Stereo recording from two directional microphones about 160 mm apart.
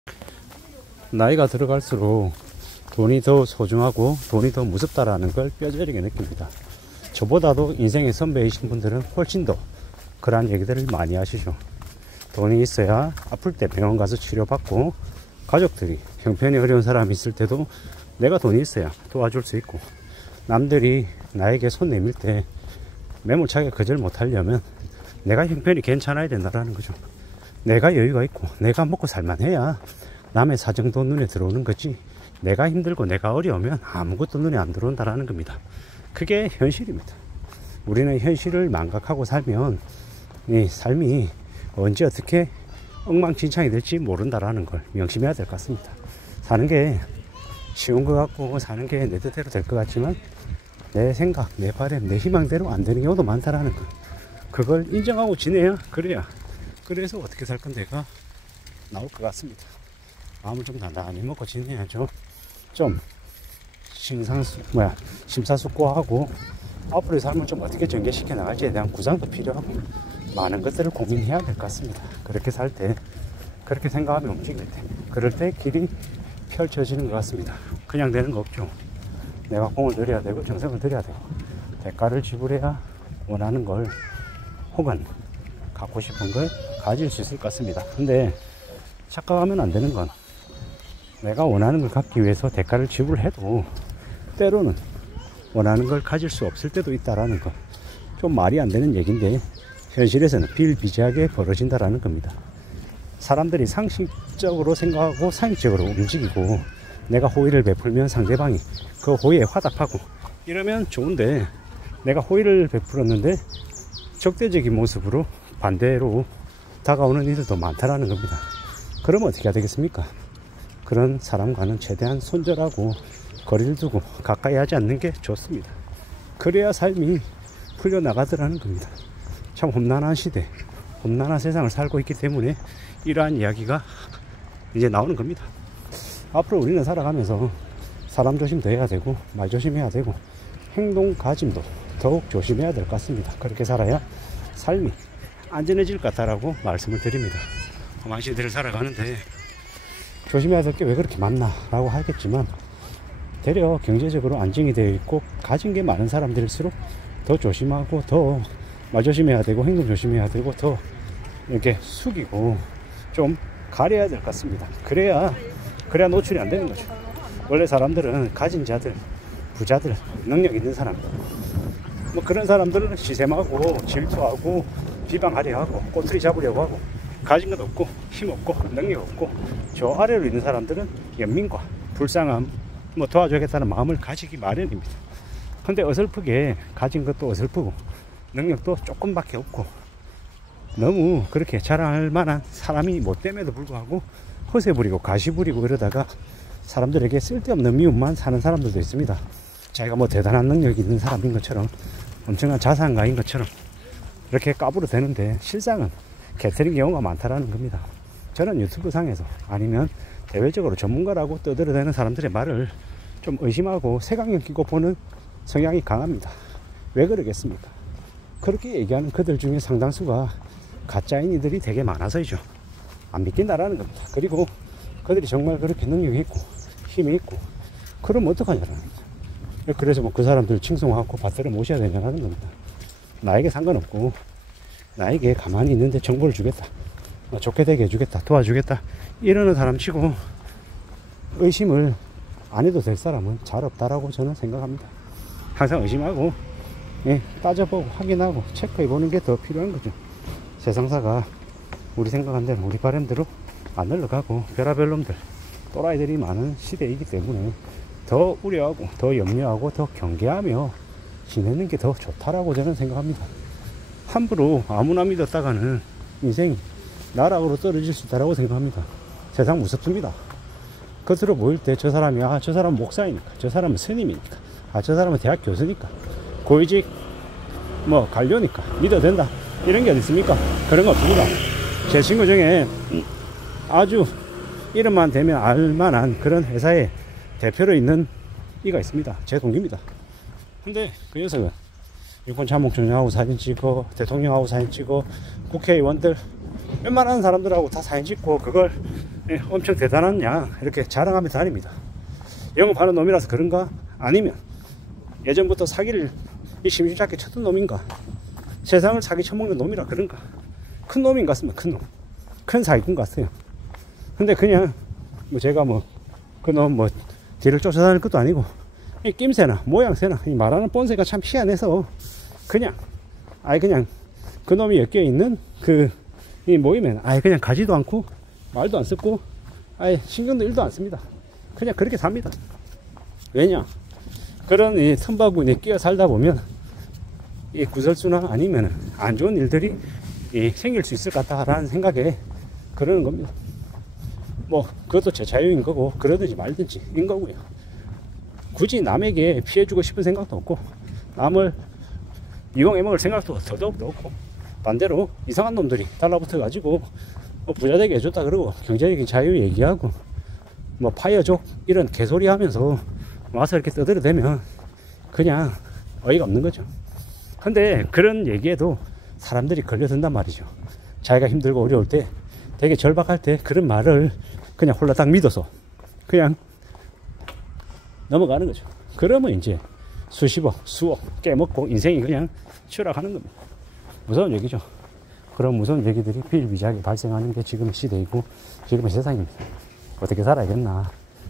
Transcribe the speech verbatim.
나이가 들어갈수록 돈이 더 소중하고 돈이 더 무섭다라는 걸 뼈저리게 느낍니다. 저보다도 인생의 선배이신 분들은 훨씬 더 그러한 얘기들을 많이 하시죠. 돈이 있어야 아플 때 병원 가서 치료받고, 가족들이 형편이 어려운 사람이 있을 때도 내가 돈이 있어야 도와줄 수 있고, 남들이 나에게 손 내밀 때 매몰차게 거절 못하려면 내가 형편이 괜찮아야 된다라는 거죠. 내가 여유가 있고 내가 먹고 살만해야 남의 사정도 눈에 들어오는 거지, 내가 힘들고 내가 어려우면 아무것도 눈에 안 들어온다라는 겁니다. 그게 현실입니다. 우리는 현실을 망각하고 살면 이 삶이 언제 어떻게 엉망진창이 될지 모른다라는 걸 명심해야 될 것 같습니다. 사는 게 쉬운 것 같고 사는 게 내 뜻대로 될 것 같지만 내 생각, 내 바람, 내 희망대로 안 되는 경우도 많다라는 거, 그걸 인정하고 지내야, 그래야 그래서 어떻게 살 건데가 나올 것 같습니다. 마음을 좀 단단히 먹고 지내야죠. 좀 심상수, 뭐야, 심사숙고하고 앞으로의 삶을 좀 어떻게 전개시켜 나갈지에 대한 구상도 필요하고 많은 것들을 고민해야 될 것 같습니다. 그렇게 살 때, 그렇게 생각하며 움직일 때, 그럴 때 길이 펼쳐지는 것 같습니다. 그냥 되는 거 없죠. 내가 공을 들여야 되고 정성을 들여야 되고 대가를 지불해야 원하는 걸 혹은 갖고 싶은 걸 가질 수 있을 것 같습니다. 근데 착각하면 안 되는 건, 내가 원하는 걸 갖기 위해서 대가를 지불해도 때로는 원하는 걸 가질 수 없을 때도 있다라는 것. 좀 말이 안 되는 얘기인데 현실에서는 비일비재하게 벌어진다라는 겁니다. 사람들이 상식적으로 생각하고 상식적으로 움직이고, 내가 호의를 베풀면 상대방이 그 호의에 화답하고 이러면 좋은데, 내가 호의를 베풀었는데 적대적인 모습으로 반대로 다가오는 이들도 많다라는 겁니다. 그러면 어떻게 해야 되겠습니까? 그런 사람과는 최대한 손절하고 거리를 두고 가까이 하지 않는 게 좋습니다. 그래야 삶이 풀려나가더라는 겁니다. 참 험난한 시대, 험난한 세상을 살고 있기 때문에 이러한 이야기가 이제 나오는 겁니다. 앞으로 우리는 살아가면서 사람 조심도 해야 되고 말 조심해야 되고 행동 가짐도 더욱 조심해야 될 것 같습니다. 그렇게 살아야 삶이 안전해질 것 같다라고 말씀을 드립니다. 험한 시대를 살아가는데 조심해야 될 게 왜 그렇게 많나 라고 하겠지만, 되려 경제적으로 안정이 되어 있고 가진 게 많은 사람들일수록 더 조심하고 더 말 조심해야 되고 행동 조심해야 되고 더 이렇게 숙이고 좀 가려야 될 것 같습니다. 그래야 그래야 노출이 안 되는 거죠. 원래 사람들은 가진 자들, 부자들, 능력 있는 사람, 뭐 그런 사람들은 시샘하고 질투하고 비방하려 하고 꼬투리 잡으려고 하고, 가진 것 없고 힘없고 능력 없고 저 아래로 있는 사람들은 연민과 불쌍함, 뭐 도와줘야겠다는 마음을 가지기 마련입니다. 근데 어설프게 가진 것도 어설프고 능력도 조금밖에 없고 너무 그렇게 자랑할 만한 사람이 못 됨에도 불구하고 허세 부리고 가시 부리고 이러다가 사람들에게 쓸데없는 미움만 사는 사람들도 있습니다. 자기가 뭐 대단한 능력이 있는 사람인 것처럼, 엄청난 자산가인 것처럼 이렇게 까불어도 되는데 실상은 개틀인 경우가 많다라는 겁니다. 저는 유튜브 상에서 아니면 대외적으로 전문가라고 떠들어대는 사람들의 말을 좀 의심하고 색안경 끼고 보는 성향이 강합니다. 왜 그러겠습니까? 그렇게 얘기하는 그들 중에 상당수가 가짜인 이들이 되게 많아서이죠. 안 믿긴다라는 겁니다. 그리고 그들이 정말 그렇게 능력이 있고 힘이 있고 그럼 어떡하냐라는 겁니다. 그래서 뭐 그 사람들 칭송하고 받들어 모셔야 되냐라는 겁니다. 나에게 상관없고 나에게 가만히 있는데 정보를 주겠다, 좋게 되게 해주겠다, 도와주겠다 이러는 사람 치고 의심을 안 해도 될 사람은 잘 없다라고 저는 생각합니다. 항상 의심하고 예, 따져보고 확인하고 체크해보는 게 더 필요한 거죠. 세상사가 우리 생각한 대로 우리 바람대로 안 흘러가고 별의별 놈들 또라이들이 많은 시대이기 때문에 더 우려하고 더 염려하고 더 경계하며 지내는 게 더 좋다라고 저는 생각합니다. 함부로 아무나 믿었다가는 인생이 나락으로 떨어질 수 있다고 생각합니다. 세상 무섭습니다. 겉으로 보일 때 저 사람이 아 저 사람은 목사이니까, 저 사람은 스님이니까, 아 저 사람은 대학 교수니까, 고위직 뭐 관료니까 믿어도 된다 이런 게 어디 있습니까? 그런 거 없습니다. 제 친구 중에 아주 이름만 대면 알만한 그런 회사의 대표로 있는 이가 있습니다. 제 동기입니다. 근데 그 녀석은 일본 참모총장하고 사진 찍고 대통령하고 사진 찍고 국회의원들 웬만한 사람들하고 다 사진 찍고 그걸 엄청 대단한 양 이렇게 자랑하며 다닙니다. 영업하는 놈이라서 그런가? 아니면 예전부터 사기를 이 심심찮게 쳤던 놈인가? 세상을 사기 쳐먹는 놈이라 그런가? 큰 놈인 것 같습니다. 큰 놈. 큰 사기꾼 같아요. 근데 그냥 뭐 제가 뭐 그 놈 뭐 뒤를 쫓아다닐 것도 아니고 이 낌새나 모양새나 이 말하는 본새가 참 희한해서 그냥 아예 그냥 그 놈이 엮여 있는 그 이 모임에는 아예 그냥 가지도 않고 말도 안 쓰고 아예 신경도 일도 안 씁니다. 그냥 그렇게 삽니다. 왜냐? 그런 이 틈바구니에 끼어 살다 보면 이 구설수나 아니면 안 좋은 일들이 이 생길 수 있을 것 같다라는 생각에 그러는 겁니다. 뭐 그것도 제 자유인 거고 그러든지 말든지 인 거고요. 굳이 남에게 피해주고 싶은 생각도 없고 남을 이용해 먹을 생각도 더더욱도 없고 반대로 이상한 놈들이 달라붙어 가지고 뭐 부자되게 해줬다 그러고 경제적인 자유 얘기하고 뭐 파이어족 이런 개소리 하면서 와서 이렇게 떠들어대면 그냥 어이가 없는 거죠. 근데 그런 얘기에도 사람들이 걸려든단 말이죠. 자기가 힘들고 어려울 때 되게 절박할 때 그런 말을 그냥 홀라당 믿어서 그냥 넘어가는 거죠. 그러면 이제 수십억 수억 깨먹고 인생이 그냥 추락하는 겁니다. 무서운 얘기죠. 그런 무서운 얘기들이 비일비재하게 발생하는 게 지금 시대이고 지금의 세상입니다. 어떻게 살아야겠나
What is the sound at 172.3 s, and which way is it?
Speech, 25° right (ahead or behind).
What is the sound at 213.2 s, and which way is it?
Speech, 15° right (ahead or behind).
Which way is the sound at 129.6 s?
15° right (ahead or behind).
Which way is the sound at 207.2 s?
15° right (ahead or behind).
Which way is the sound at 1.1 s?
25° right (ahead or behind).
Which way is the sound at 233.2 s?
30° right (ahead or behind).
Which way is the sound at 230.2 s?
30° right (ahead or behind).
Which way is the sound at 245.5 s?
Centre (ahead or behind).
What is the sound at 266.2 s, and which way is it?
Speech, 25° right (ahead or behind).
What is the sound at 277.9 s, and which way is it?
Speech, 30° right (ahead or behind).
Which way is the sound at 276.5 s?
25° right (ahead or behind).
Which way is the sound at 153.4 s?
35° right (ahead or behind).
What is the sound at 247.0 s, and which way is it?
Speech, 30° right (ahead or behind).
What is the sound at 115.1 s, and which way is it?
Speech, 15° right (ahead or behind).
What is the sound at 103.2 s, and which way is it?
Speech, 15° right (ahead or behind).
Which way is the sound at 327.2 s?
10° right (ahead or behind).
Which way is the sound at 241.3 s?
20° right (ahead or behind).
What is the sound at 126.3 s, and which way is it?
Speech, 20° right (ahead or behind).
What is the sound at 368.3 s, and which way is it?
Speech, 10° right (ahead or behind).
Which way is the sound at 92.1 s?
15° right (ahead or behind).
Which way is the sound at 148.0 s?
5° left (ahead or behind).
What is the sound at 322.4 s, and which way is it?
A man's voice, 25° right (ahead or behind).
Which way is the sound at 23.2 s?
20° right (ahead or behind).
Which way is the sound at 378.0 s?
35° right (ahead or behind).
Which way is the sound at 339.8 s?
5° right (ahead or behind).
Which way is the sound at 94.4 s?
25° right (ahead or behind).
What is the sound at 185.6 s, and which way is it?
Speech, 10° right (ahead or behind).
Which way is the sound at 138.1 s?
25° right (ahead or behind).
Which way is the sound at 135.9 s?
20° right (ahead or behind).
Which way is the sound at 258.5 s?
Centre (ahead or behind).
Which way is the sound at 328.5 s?
35° right (ahead or behind).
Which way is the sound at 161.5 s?
30° right (ahead or behind).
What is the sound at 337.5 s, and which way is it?
Speech, 20° right (ahead or behind).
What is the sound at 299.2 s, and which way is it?
A man's voice, 5° right (ahead or behind).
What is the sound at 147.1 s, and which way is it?
Speech, 65° right (ahead or behind).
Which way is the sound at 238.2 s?
10° right (ahead or behind).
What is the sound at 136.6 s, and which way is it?
Speech, 20° right (ahead or behind).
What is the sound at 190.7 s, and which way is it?
Speech, 15° right (ahead or behind).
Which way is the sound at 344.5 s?
25° right (ahead or behind).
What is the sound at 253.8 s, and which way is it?
Speech, 15° right (ahead or behind).